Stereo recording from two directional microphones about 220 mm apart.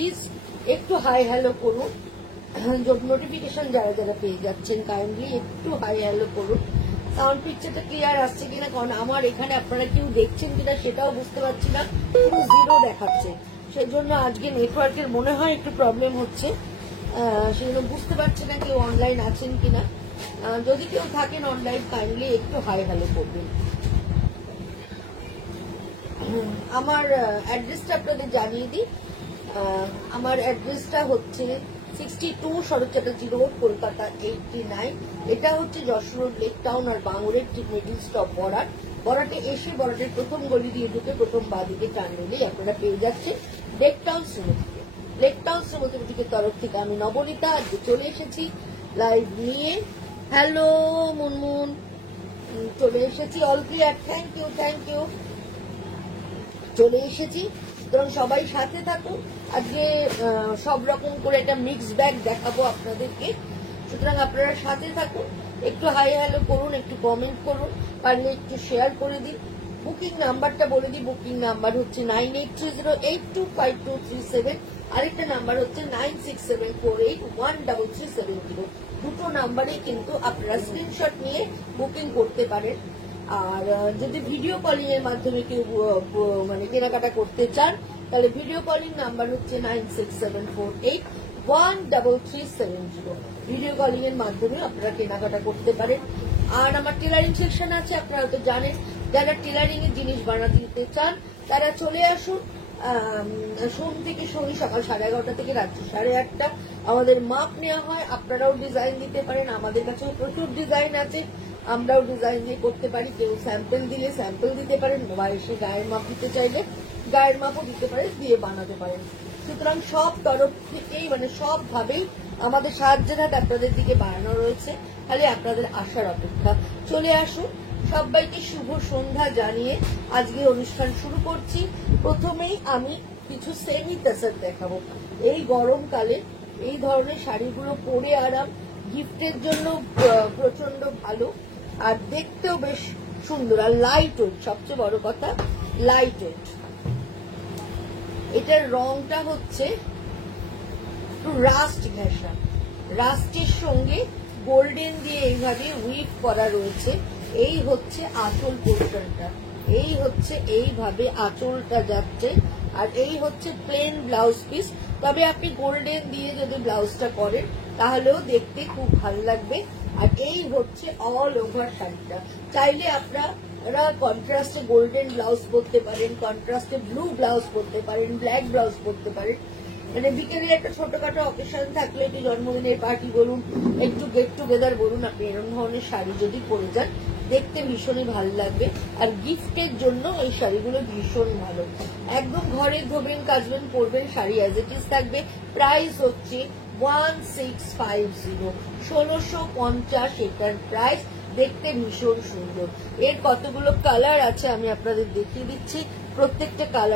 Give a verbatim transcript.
Please একটু hi hello করুন, notification যারা যারা পেয়ে যাচ্ছেন কাইন্ডলি একটু হাই হ্যালো করুন। সাউন্ড পিকচারটা ক্লিয়ার আসছে কিনা, কারণ আমার এখানে আপনারা কেউ দেখছেন কিনা সেটাও বুঝতে পারছি না, পুরো জিরো দেখাচ্ছে। সেই জন্য আজকে নেটওয়ার্কের মনে হয় একটু প্রবলেম হচ্ছে, সেই জন্য বুঝতে পারছি না কেউ অনলাইন আছেন কিনা। যদি কেউ থাকেন অনলাইন কাইন্ডলি একটু হাই হ্যালো করবেন। আমার অ্যাড্রেসটা আপনাদের জানিয়ে দিই। আমার অ্যাড্রেসটা হচ্ছে সিক্সটি টু শরৎ Chatterjee road, Kolkata eighty nine. এটা হচ্ছে যশোর রোড, লেক টাউন আর বাঙুরের ঠিক মিডিল স্টপ বরাট। বরাটে এসে বরাটের প্রথম গলি দিয়ে ঢুকে প্রথম বাদিকে টান নিলেই আপনারা পেয়ে যাচ্ছেন লেক টাউন শ্রীমতীকে। লেক টাউন শ্রীমতীর তরফ থেকে আমি নবনীতা আজকে চলে এসেছি লাইভ নিয়ে। হ্যালো মুনমুন, চলে এসেছি। All clear, thank you thank you চলে এসেছি। সুতরাং সবাই সাথে থাকুন, আজকে সব রকম করে একটা মিক্স ব্যাগ দেখাবো আপনাদেরকে। সুতরাং আপনারা সাথে থাকুন, একটু হাই হ্যালো করুন, একটু কমেন্ট করুন, পারলে একটু শেয়ার করে দিন। বুকিং নাম্বারটা বলে দিই, বুকিং নাম্বার হচ্ছে nine eight three zero eight two five two three seven, আরেকটা নাম্বার হচ্ছে nine six seven four eight one double three seven zero. দুটো নাম্বারে কিন্তু আপনারা স্ক্রিনশট নিয়ে বুকিং করতে পারেন। আর যদি ভিডিও কলিং এর মাধ্যমে কেউ মানে কেনাকাটা করতে চান তাহলে ভিডিও কলিং নাম্বার হচ্ছে nine six seven four eight one double three seven zero. Video calling এর মাধ্যমে আপনারা কেনাকাটা করতে পারেন। আর আমার টেলারিং সেকশন আছে, আপনারা তো জানেন। যারা টেলারিং এর জিনিস বানাতে দিতে চান তারা চলে আসুন। সোম থেকে শনি সকাল সাড়ে এগারোটা থেকে রাত্রি সাড়ে আটটা আমাদের মাপ নেওয়া হয়। আপনারাও ডিজাইন দিতে পারেন, আমাদের কাছেও প্রচুর ডিজাইন আছে, আমরাও ডিজাইন দিয়ে করতে পারি। কেউ স্যাম্পল দিলে স্যাম্পল দিতে পারেন, বা এসে গায়ের মাপ দিতে চাইলে গায়ের মাপও দিতে পারেন, দিয়ে বানাতে পারেন। সুতরাং সব তরফ থেকেই মানে সব ভাবেই আমাদের সাহায্যের হাত আপনাদের দিকে বাড়ানো রয়েছে, খালি আপনাদের আসার অপেক্ষা। চলে আসুন। সবাইকে শুভ সন্ধ্যা জানিয়ে আজকে অনুষ্ঠান শুরু করছি। প্রথমেই আমি কিছু সেমি তাসার দেখাবো। এই গরমকালে এই ধরনের শাড়িগুলো পরে আরাম, গিফটের জন্য প্রচন্ড ভালো, আর দেখতেও বেশ সুন্দর, আর লাইট ওয়েট, সবচেয়ে বড় কথা লাইট ওয়েট। এটার রংটা হচ্ছে একটু রাস্ট ঘেঁষা, রাস্টের সঙ্গে গোল্ডেন দিয়ে এইভাবে উইভ করা রয়েছে। এই হচ্ছে আঁচল পোর্শনটা, এই হচ্ছে এইভাবে আঁচলটা যাচ্ছে, আর এই হচ্ছে প্লেন ব্লাউজ পিস। তবে আপনি গোল্ডেন দিয়ে যদি ব্লাউজটা করেন তাহলেও দেখতে খুব ভালো লাগবে। আর এই হচ্ছে অল ওভার শাড়িটা। চাইলে আপনারা কন্ট্রাস্টে গোল্ডেন ব্লাউজ পরতে পারেন, কন্ট্রাস্টে ব্লু ব্লাউজ পরতে পারেন, ব্ল্যাক ব্লাউজ পরতে পারেন। মানে বিকেলে একটা ছোটখাটো অকেশন থাকলে, একটু জন্মদিনের পার্টি বলুন, একটু গেট টুগেদার বলুন, আপনি এরকম ধরনের শাড়ি যদি পরে যান দেখতে ভীষণই ভালো লাগবে। আর গিফটের জন্য এই শাড়িগুলো ভীষণ ভালো। একদম ঘরে ধোবেন, কাচবেন, পরবেন, শাড়ি অ্যাজ ইট ইজ থাকবে। প্রাইস হচ্ছে ওয়ান সিক্স ফাইভ জিরো, ষোলোশো পঞ্চাশ এটার প্রাইস। দেখতে ভীষণ সুন্দর। এর কতগুলো কালার আছে আমি আপনাদের দেখিয়ে দিচ্ছি, প্রত্যেকটা কালার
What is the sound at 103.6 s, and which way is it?
A woman's voice, 15° left (ahead or behind).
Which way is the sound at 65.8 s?
20° left (ahead or behind).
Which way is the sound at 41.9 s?
20° left (ahead or behind).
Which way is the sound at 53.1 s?
15° left (ahead or behind).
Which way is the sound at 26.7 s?
15° left (ahead or behind).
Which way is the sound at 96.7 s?
20° left (ahead or behind).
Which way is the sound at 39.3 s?
15° left (ahead or behind).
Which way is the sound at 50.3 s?
15° left (ahead or behind).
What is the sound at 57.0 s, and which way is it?
Speech, 20° left (ahead or behind).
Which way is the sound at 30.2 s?
15° left (ahead or behind).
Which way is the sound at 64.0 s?
15° left (ahead or behind).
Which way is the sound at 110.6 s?
20° left (ahead or behind).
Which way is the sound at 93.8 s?
20° left (ahead or behind).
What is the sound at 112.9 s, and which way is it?
A woman's voice, 15° left (ahead or behind).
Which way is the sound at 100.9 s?
20° left (ahead or behind).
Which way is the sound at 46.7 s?
20° left (ahead or behind).